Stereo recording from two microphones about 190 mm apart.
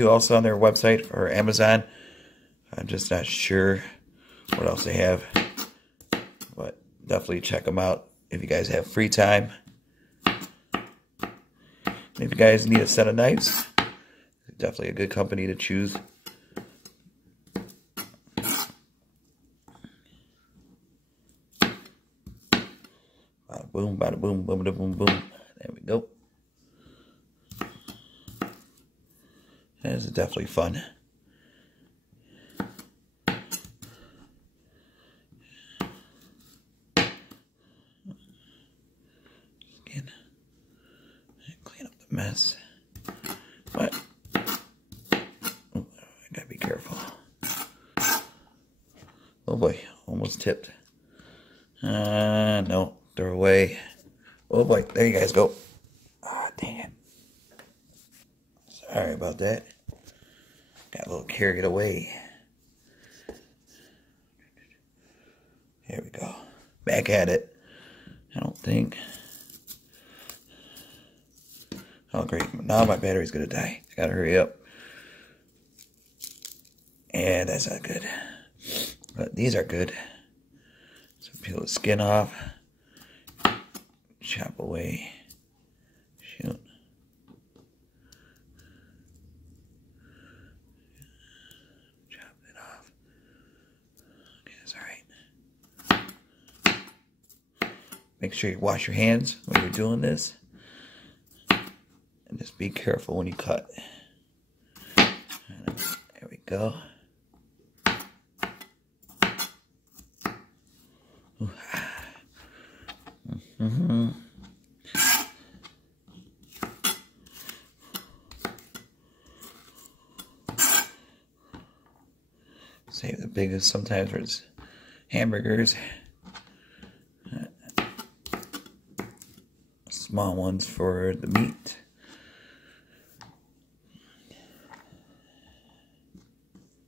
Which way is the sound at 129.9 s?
15° left (ahead or behind).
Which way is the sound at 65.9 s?
Centre (ahead or behind).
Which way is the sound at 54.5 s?
25° left (ahead or behind).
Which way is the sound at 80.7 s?
Centre (ahead or behind).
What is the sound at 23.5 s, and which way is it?
Speech, 5° left (ahead or behind).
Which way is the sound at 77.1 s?
5° left (ahead or behind).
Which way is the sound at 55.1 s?
35° left (ahead or behind).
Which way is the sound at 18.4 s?
15° right (ahead or behind).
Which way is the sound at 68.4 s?
10° left (ahead or behind).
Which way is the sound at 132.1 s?
Centre (ahead or behind).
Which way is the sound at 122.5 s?
Centre (ahead or behind).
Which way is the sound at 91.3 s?
5° left (ahead or behind).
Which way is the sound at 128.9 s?
15° left (ahead or behind).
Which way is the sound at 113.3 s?
10° left (ahead or behind).